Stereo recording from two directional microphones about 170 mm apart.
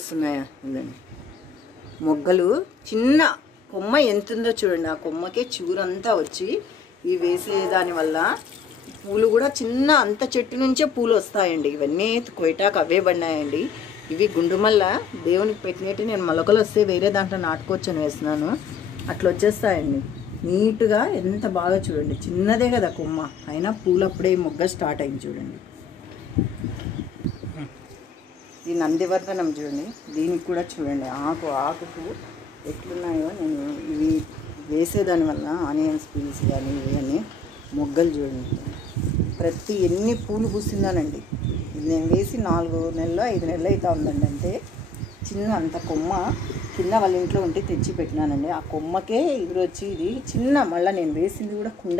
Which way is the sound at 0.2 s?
10° left (ahead or behind).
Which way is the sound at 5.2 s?
25° left (ahead or behind).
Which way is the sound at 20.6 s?
20° left (ahead or behind).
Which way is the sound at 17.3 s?
20° left (ahead or behind).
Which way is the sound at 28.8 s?
5° left (ahead or behind).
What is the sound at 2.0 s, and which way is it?
A woman's voice, 15° left (ahead or behind).